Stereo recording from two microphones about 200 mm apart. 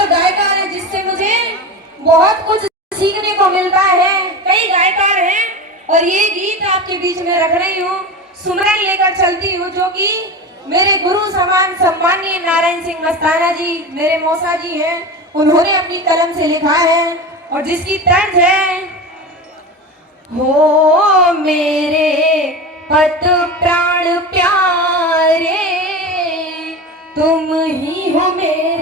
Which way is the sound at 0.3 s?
55° right (ahead or behind).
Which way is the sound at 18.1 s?
5° right (ahead or behind).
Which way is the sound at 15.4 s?
15° right (ahead or behind).